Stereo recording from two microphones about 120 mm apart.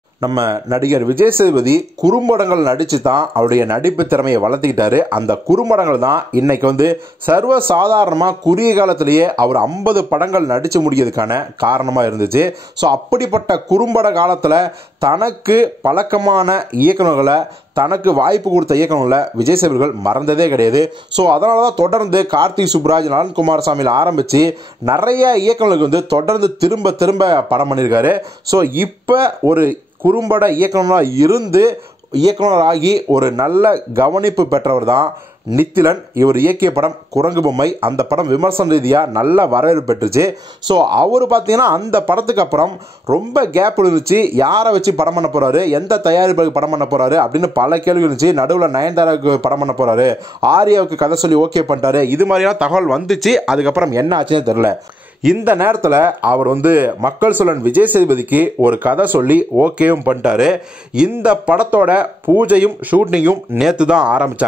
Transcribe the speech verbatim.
நம்ம நடிகர் விஜய் சேதுபதி குறும்படங்கள் நடித்து தான் அவருடைய நடிப்பு திறமையை வளர்த்துக்கிட்டாரு. அந்த குறும்படங்கள் தான் இன்னைக்கு வந்து சர்வ சாதாரணமாக குறுகிய காலத்திலேயே அவர் ஐம்பது படங்கள் நடித்து முடிக்கிறதுக்கான காரணமாக இருந்துச்சு. ஸோ அப்படிப்பட்ட குறும்பட காலத்தில் தனக்கு பழக்கமான இயக்குநர்களை தனக்கு வாய்ப்பு கொடுத்த இயக்குநர்களை விஜய் சேதுபதிகள் மறந்ததே கிடையாது. ஸோ அதனால தான் தொடர்ந்து கார்த்திக் சுப்ராஜ், நலன் குமாரசாமியில் ஆரம்பித்து நிறைய இயக்குநர்களுக்கு வந்து தொடர்ந்து திரும்ப திரும்ப படம் பண்ணியிருக்காரு. ஸோ இப்போ ஒரு குறும்பட இயக்குனராக இருந்து இயக்குனராகி ஒரு நல்ல கவனிப்பு பெற்றவர் தான் நித்திலன். இவர் இயக்கிய படம் குரங்கு பொம்மை. அந்த படம் விமர்சன ரீதியாக நல்ல வரவேற்பு பெற்றுச்சு. ஸோ அவர் பார்த்தீங்கன்னா அந்த படத்துக்கு அப்புறம் ரொம்ப கேப் இருந்துச்சு. யாரை வச்சு படம் பண்ண போகிறாரு, எந்த தயாரிப்புக்கு படம் பண்ண போகிறாரு அப்படின்னு பல கேள்வி இருந்துச்சு. நடுவில் நயன்தாராவுக்கு படம் பண்ண போகிறாரு, ஆர்யாவுக்கு கதை சொல்லி ஓகே பண்ணிட்டாரு, இது மாதிரியான தகவல் வந்துச்சு. அதுக்கப்புறம் என்ன ஆச்சுன்னு தெரியல. இந்த நேரத்தில் அவர் வந்து மக்கள் சொல்லன் விஜய் சேதுபதிக்கு ஒரு கதை சொல்லி ஓகேவும் பண்ணிட்டாரு. இந்த படத்தோட பூஜையும் ஷூட்டிங்கும் நேற்று தான் ஆரம்பித்தாங்க.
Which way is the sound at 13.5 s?
35° right (ahead or behind).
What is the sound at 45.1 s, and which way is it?
Speech, 30° right (ahead or behind).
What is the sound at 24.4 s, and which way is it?
Speech, 25° right (ahead or behind).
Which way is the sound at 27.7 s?
30° right (ahead or behind).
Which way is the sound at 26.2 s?
30° right (ahead or behind).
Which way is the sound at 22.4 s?
35° right (ahead or behind).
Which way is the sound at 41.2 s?
25° right (ahead or behind).